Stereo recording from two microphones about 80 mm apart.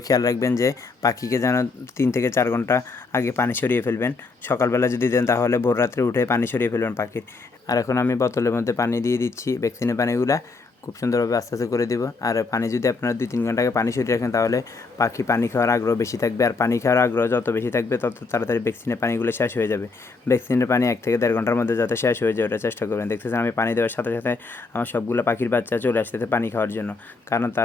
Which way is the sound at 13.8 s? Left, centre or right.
Left.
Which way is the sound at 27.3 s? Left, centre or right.
Left.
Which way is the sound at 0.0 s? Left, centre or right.
Left.